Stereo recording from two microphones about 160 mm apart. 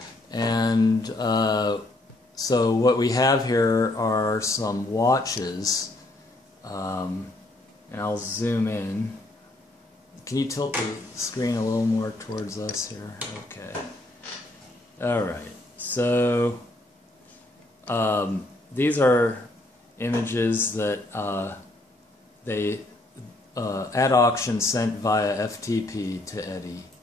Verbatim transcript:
And uh, so what we have here are some watches, um, and I'll zoom in. Can you tilt the screen a little more towards us here? Okay. Alright, so um, these are images that uh, they uh, at auction sent via F T P to Eddie.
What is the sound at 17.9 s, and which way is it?
Speech, 15° left (ahead or behind).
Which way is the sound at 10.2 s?
20° left (ahead or behind).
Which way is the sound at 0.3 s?
25° left (ahead or behind).